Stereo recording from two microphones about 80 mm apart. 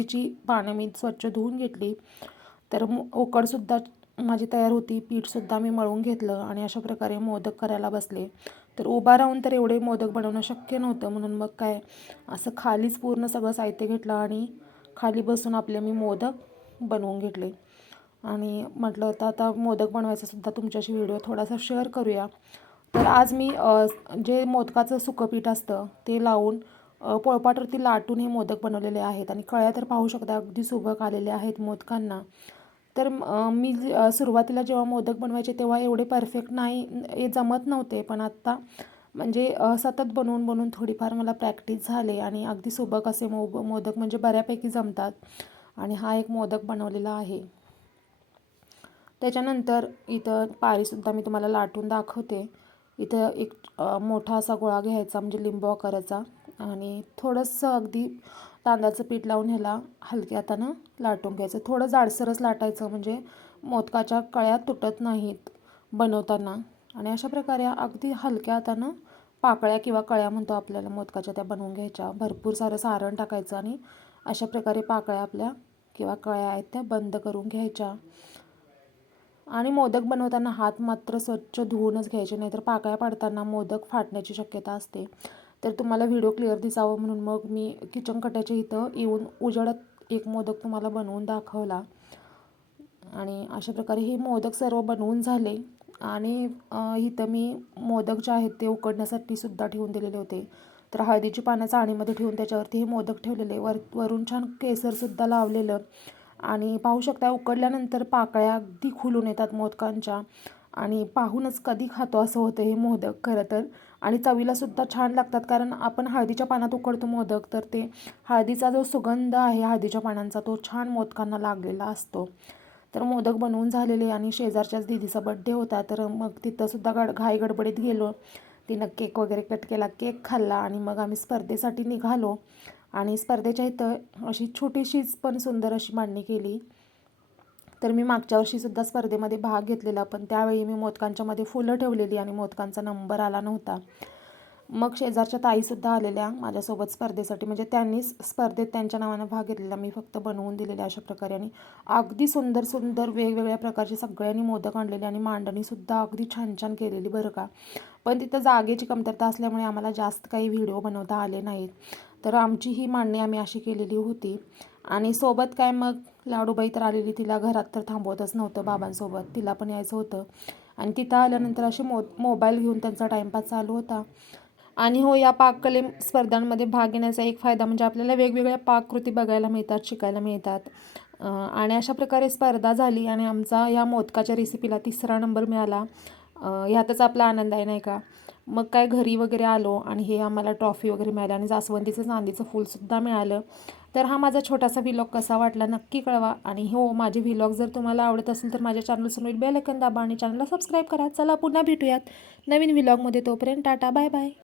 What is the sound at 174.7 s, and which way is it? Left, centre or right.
A woman's voice, left.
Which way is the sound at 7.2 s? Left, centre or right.
Left.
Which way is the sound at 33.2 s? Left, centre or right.
Left.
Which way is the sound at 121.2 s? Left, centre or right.
Left.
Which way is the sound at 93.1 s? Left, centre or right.
Left.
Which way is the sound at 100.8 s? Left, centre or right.
Left.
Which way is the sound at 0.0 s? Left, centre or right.
Left.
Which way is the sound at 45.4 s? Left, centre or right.
Left.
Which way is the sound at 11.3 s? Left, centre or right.
Left.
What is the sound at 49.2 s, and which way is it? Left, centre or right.
A woman's voice, left.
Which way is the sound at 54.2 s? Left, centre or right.
Left.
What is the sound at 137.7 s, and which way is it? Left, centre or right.
A woman's voice, left.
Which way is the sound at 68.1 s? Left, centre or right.
Left.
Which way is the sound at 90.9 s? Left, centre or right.
Left.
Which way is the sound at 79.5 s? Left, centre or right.
Left.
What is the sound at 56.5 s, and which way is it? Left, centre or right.
A woman's voice, left.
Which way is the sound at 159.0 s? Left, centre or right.
Left.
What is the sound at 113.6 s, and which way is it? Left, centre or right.
A woman's voice, left.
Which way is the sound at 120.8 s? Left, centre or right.
Left.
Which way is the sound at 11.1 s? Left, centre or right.
Centre.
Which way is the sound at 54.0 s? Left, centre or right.
Left.